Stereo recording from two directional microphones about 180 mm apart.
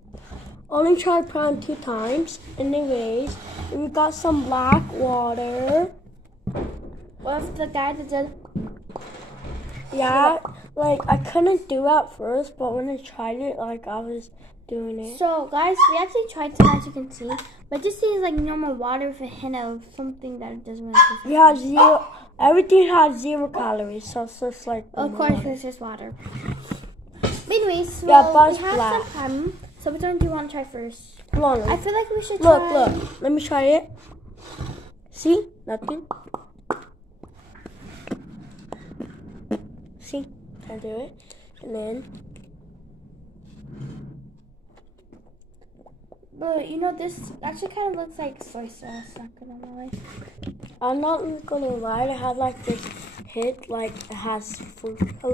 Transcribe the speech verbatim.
Only try prime two times. Anyways, we got some black water. With the guy that did. Yeah, like I couldn't do it at first, but when I tried it, like I was doing it. So guys, we actually tried some, as you can see, but this is like normal water with a hint of something that it doesn't really taste. Like. Yeah, zero. Everything has zero calories, so it's just like. Of course, water. It's just water. But anyways, so yeah, but we have black. some time. So which one do you want to try first? Come on. I feel like we should look, try. Look, look. Let me try it. See? Nothing. See? I do it. And then. But you know, this actually kind of looks like soy sauce, not gonna lie. I'm not gonna lie, I have like this hit, like it has food.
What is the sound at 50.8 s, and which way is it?
A woman's voice, 30° left (ahead or behind).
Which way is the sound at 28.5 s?
25° right (ahead or behind).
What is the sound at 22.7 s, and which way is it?
A woman's voice, 10° left (ahead or behind).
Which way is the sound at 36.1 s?
20° right (ahead or behind).